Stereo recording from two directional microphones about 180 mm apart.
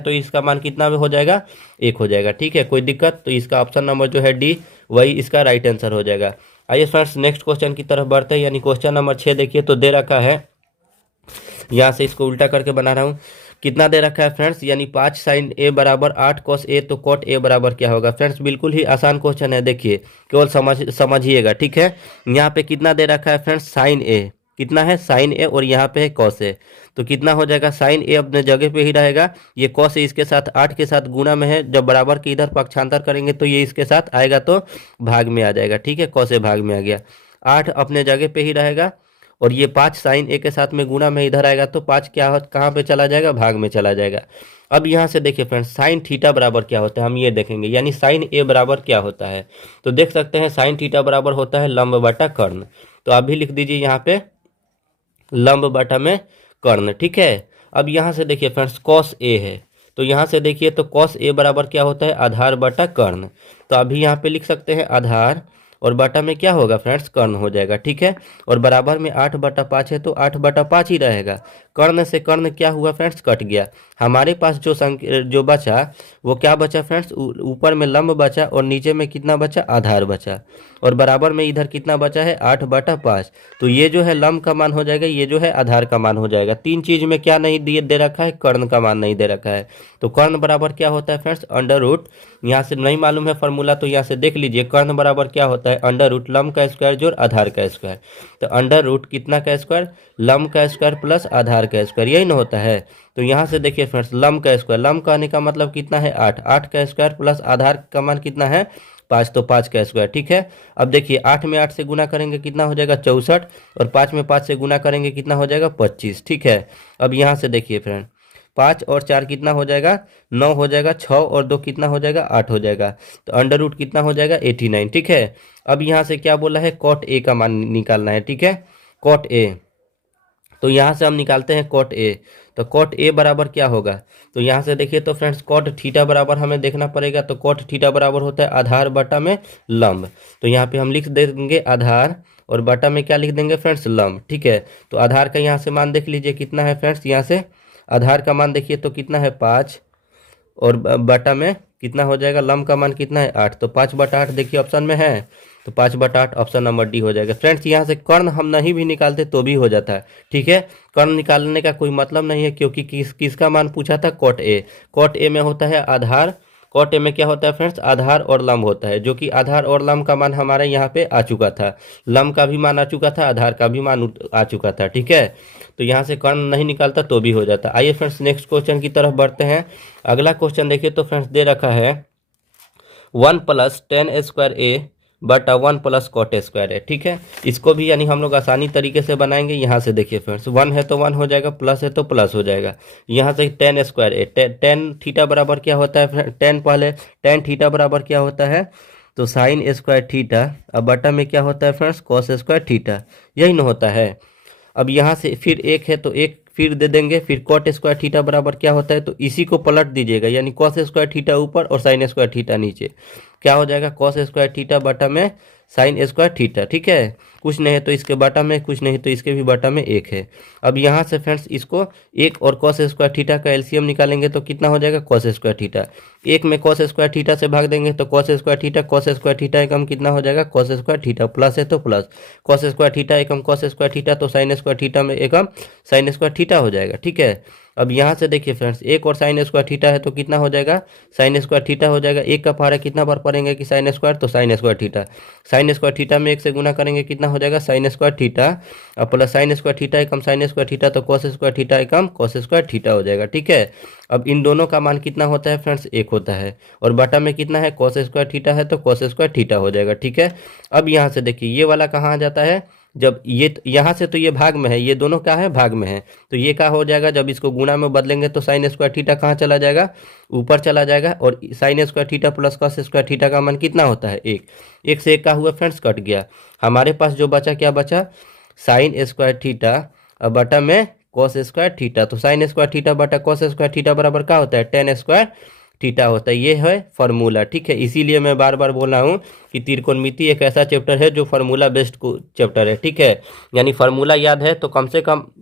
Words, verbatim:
तो इसका मान कितना हो जाएगा, एक हो जाएगा। ठीक है, कोई दिक्कत? तो इसका ऑप्शन नंबर जो है डी वही इसका राइट आंसर हो जाएगा। आइए फ्रेंड्स नेक्स्ट क्वेश्चन की तरफ बढ़ते हैं, यानी क्वेश्चन नंबर छः देखिए तो दे रखा है, यहाँ से इसको उल्टा करके बना रहा हूँ। कितना दे रखा है फ्रेंड्स, यानी पाँच साइन ए बराबर आठ कॉस ए, तो कॉट ए बराबर क्या होगा। फ्रेंड्स बिल्कुल ही आसान क्वेश्चन है, देखिए केवल समझ समझिएगा। ठीक है, यहाँ पे कितना दे रखा है फ्रेंड्स, साइन ए, कितना है साइन ए, और यहाँ पे है कॉस ए, तो कितना हो जाएगा, साइन ए अपने जगह पे ही रहेगा, ये कॉस ए इसके साथ आठ के साथ गुणा में है, जब बराबर के इधर पक्षांतर करेंगे तो ये इसके साथ आएगा तो भाग में आ जाएगा। ठीक है, कॉस ए भाग में आ गया, आठ अपने जगह पे ही रहेगा, और ये पाँच साइन ए के साथ में गुणा में इधर आएगा तो पाँच क्या हो, कहाँ पे चला जाएगा, भाग में चला जाएगा। अब यहाँ से देखिए फ्रेंड्स साइन थीटा बराबर क्या होता है, हम ये देखेंगे, यानी साइन ए बराबर क्या होता है। तो देख सकते हैं साइन थीटा बराबर होता है लंब बटा कर्ण, तो आप भी लिख दीजिए यहाँ पे लंब बटा में कर्ण। ठीक है, अब यहाँ से देखिए फ्रेंड्स कॉस ए है, तो यहाँ से देखिए तो कॉस ए बराबर क्या होता है, आधार बटा कर्ण, तो अभी यहाँ पे लिख सकते हैं आधार, और बटा में क्या होगा फ्रेंड्स, कर्ण हो जाएगा। ठीक है, और बराबर में आठ बटा पाँच है तो आठ बटा पाँच ही रहेगा, कर्ण से कर्ण क्या हुआ फ्रेंड्स, कट गया। हमारे पास जो संख्या जो बचा वो क्या बचा फ्रेंड्स, ऊपर में लंब बचा और नीचे में कितना बचा, आधार बचा, और बराबर में इधर कितना बचा है, आठ बटा पाँच, तो ये जो है लंब का मान हो जाएगा, ये जो है आधार का मान हो जाएगा। तीन चीज में क्या नहीं दिए दे रखा है, कर्ण का मान नहीं दे रखा है, तो कर्ण बराबर क्या होता है फ्रेंड्स, अंडर रूट, यहाँ से नहीं मालूम है फॉर्मूला तो यहाँ से देख लीजिए, कर्ण बराबर क्या होता है, अंडर रूट लंब का स्क्वायर जोड़ आधार का स्क्वायर, तो अंडर रूट कितना का स्क्वायर, लंब का स्क्वायर प्लस आधार का स्क्वायर, यही ना होता है। तो यहाँ से देखिए फ्रेंड्स लंब का स्क्वायर, लंब कहने का मतलब कितना है, आठ, आठ का स्क्वायर प्लस आधार का मान कितना है, पाँच, तो पाँच का स्क्वायर। ठीक है, अब देखिए आठ में आठ से गुना करेंगे कितना हो जाएगा, चौसठ, और पाँच में पाँच से गुना करेंगे कितना हो जाएगा, पच्चीस। ठीक है, अब यहाँ से देखिए फ्रेंड पाँच और चार कितना हो जाएगा, नौ हो जाएगा, छः और दो कितना हो जाएगा, आठ हो जाएगा, तो अंडर रूट कितना हो जाएगा, एटी नाइन। ठीक है, अब यहाँ से क्या बोला है, कॉट ए का मान निकालना है। ठीक है, कॉट ए, तो यहाँ से हम निकालते हैं कॉट ए, तो कॉट ए बराबर क्या होगा, तो यहाँ से देखिए तो फ्रेंड्स कॉट थीटा बराबर हमें देखना पड़ेगा, तो कॉट थीटा बराबर होता है आधार बटा में लंब, तो यहाँ पे हम लिख देंगे आधार और बटा में क्या लिख देंगे फ्रेंड्स, लंब। ठीक है, तो आधार का यहाँ से मान देख लीजिए कितना है फ्रेंड्स, यहाँ से आधार का मान देखिए तो कितना है, पाँच, और बटा में कितना हो जाएगा, लंब का मान कितना है, आठ, तो पाँच बटा आठ देखिए ऑप्शन में है, तो पाँच बटा आठ ऑप्शन नंबर डी हो जाएगा। फ्रेंड्स यहाँ से कर्ण हम नहीं भी निकालते तो भी हो जाता है। ठीक है, कर्ण निकालने का कोई मतलब नहीं है, क्योंकि किस किसका मान पूछा था, कॉट ए, कॉट ए में होता है आधार, कॉट ए में क्या होता है फ्रेंड्स, आधार और लंब होता है, जो कि आधार और लंब का मान हमारे यहाँ पे आ चुका था, लंब का भी मान आ चुका था, आधार का भी मान आ चुका था। ठीक है, तो यहाँ से कर्ण नहीं निकालता तो भी हो जाता। आइए फ्रेंड्स नेक्स्ट क्वेश्चन की तरफ बढ़ते हैं। अगला क्वेश्चन देखिए तो फ्रेंड्स दे रखा है वन प्लस टेन स्क्वायर ए बटा वन प्लस कॉट स्क्वायर है। ठीक है, इसको भी यानी हम लोग आसानी तरीके से बनाएंगे। यहाँ से देखिए फ्रेंड्स वन है तो वन हो जाएगा, प्लस है तो प्लस हो जाएगा। यहाँ से टेन स्क्वायर ए, टेन थीटा बराबर क्या होता है, टेन पहले टेन थीटा बराबर क्या होता है, तो साइन स्क्वायर थीटा, अब बटा में क्या होता है फ्रेंड्स, कॉस स्क्वायर थीटा, यही ना होता है। अब यहाँ से फिर एक है तो एक फिर दे देंगे, फिर कॉट स्क्वायर थीटा बराबर क्या होता है, तो इसी को पलट दीजिएगा, यानी कॉस स्क्वायर थीटा ऊपर और साइन स्क्वायर थीटा नीचे, क्या हो जाएगा, कॉस स्क्वायर थीटा बटा में साइन स्क्वायर थीटा। ठीक है, कुछ नहीं है तो इसके बटा में, कुछ नहीं तो इसके भी बटा में एक है। अब यहाँ से फ्रेंड्स इसको एक और कॉस स्क्वायर थीटा का एलसीएम निकालेंगे तो कितना हो जाएगा, कॉस स्क्वायर थीटा, एक में कॉस स्क्वायर थीटा से भाग देंगे तो cos square theta, cos square theta एकम कितना हो जाएगा, कॉस स्क्वायर थीटा, प्लस है तो प्लस, कॉस स्क्वायर थीटा एकम कॉस स्क्वायर थीटा, तो साइन स्क्वायर थीटा में एकम साइन स्क्वायर थीटा हो जाएगा। ठीक है, अब यहाँ से देखिए फ्रेंड्स एक और साइन स्क्वायर थीटा है तो कितना हो जाएगा, साइन स्क्वायर थीटा हो जाएगा, एक का पहाड़ा कितना बार पढ़ेंगे कि साइन स्क्वायर, तो sine square theta, sine square theta में एक से गुना करेंगे कितना हो जाएगा, साइन स्क्वायर थीटा, और प्लस साइन स्क्वायर थीटा एकम साइन स्क्वायर थीटा, तो कॉस स्क्वायर थीटा एकम कॉस स्क्वायर थीटा हो जाएगा। ठीक है, अब इन दोनों का मान कितना होता है फ्रेंड्स, एक होता है, और बटा में कितना है, कॉस स्क्वायर थीटा है तो कॉस स्क्वायर थीटा हो जाएगा। ठीक है, अब यहाँ से देखिए ये वाला कहाँ आ जाता है, जब ये यहाँ से तो ये भाग में है, ये दोनों क्या है, भाग में है, तो ये क्या हो जाएगा, जब इसको गुणा में बदलेंगे तो साइन स्क्वायर थीटा कहाँ चला जाएगा, ऊपर चला जाएगा, और sine square theta plus cos square theta का मान कितना होता है, एक, एक से एक का हुआ फ्रेंड्स कट गया, हमारे पास जो बचा क्या बचा, साइन स्क्वायर थीटा और बटा में कॉस स्क्वायर थीटा, तो साइन स्क्वायर थीटा बटा कॉस स्क्वायर थीटा बराबर क्या होता है, टेन स्क्वायर थीटा होता है। ये है फार्मूला। ठीक है, इसीलिए मैं बार बार बोल रहा हूँ कि त्रिकोणमिति एक ऐसा चैप्टर है जो फार्मूला बेस्ड चैप्टर है। ठीक है, यानी फार्मूला याद है तो कम से कम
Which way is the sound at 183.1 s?
35° left (ahead or behind).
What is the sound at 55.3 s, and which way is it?
Speech, 40° left (ahead or behind).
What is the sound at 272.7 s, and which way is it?
Speech, 55° left (ahead or behind).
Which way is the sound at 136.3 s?
45° left (ahead or behind).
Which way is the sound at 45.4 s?
50° left (ahead or behind).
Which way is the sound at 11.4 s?
40° left (ahead or behind).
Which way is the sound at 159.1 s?
50° left (ahead or behind).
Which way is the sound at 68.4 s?
50° left (ahead or behind).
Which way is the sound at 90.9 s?
50° left (ahead or behind).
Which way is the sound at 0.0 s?
35° left (ahead or behind).